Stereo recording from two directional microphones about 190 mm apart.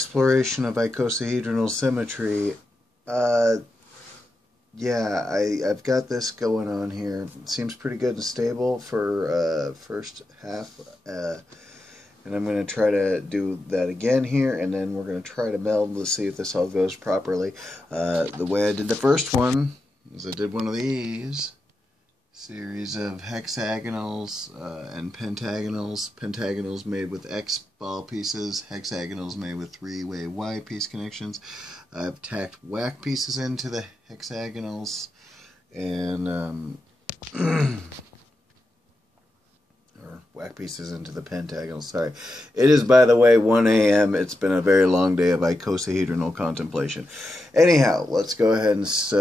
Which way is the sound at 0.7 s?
15° right (ahead or behind).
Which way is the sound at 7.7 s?
15° right (ahead or behind).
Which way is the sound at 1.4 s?
Centre (ahead or behind).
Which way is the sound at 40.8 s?
Centre (ahead or behind).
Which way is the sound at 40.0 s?
10° right (ahead or behind).